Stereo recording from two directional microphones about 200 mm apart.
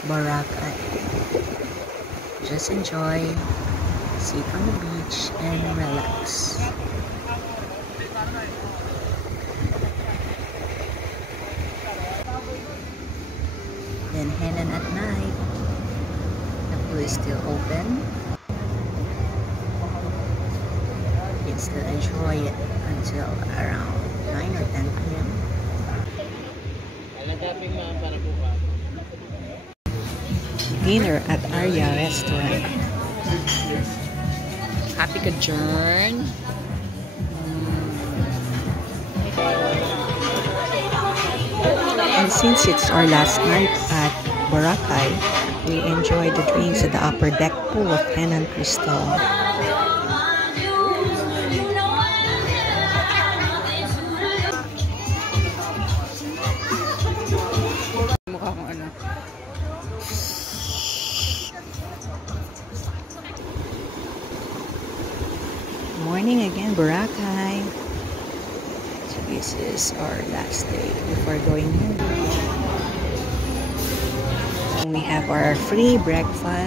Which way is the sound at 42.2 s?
Centre (ahead or behind).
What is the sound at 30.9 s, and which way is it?
Speech, centre (ahead or behind).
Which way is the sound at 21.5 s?
Centre (ahead or behind).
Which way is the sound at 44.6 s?
Centre (ahead or behind).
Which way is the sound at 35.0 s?
15° right (ahead or behind).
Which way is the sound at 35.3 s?
25° right (ahead or behind).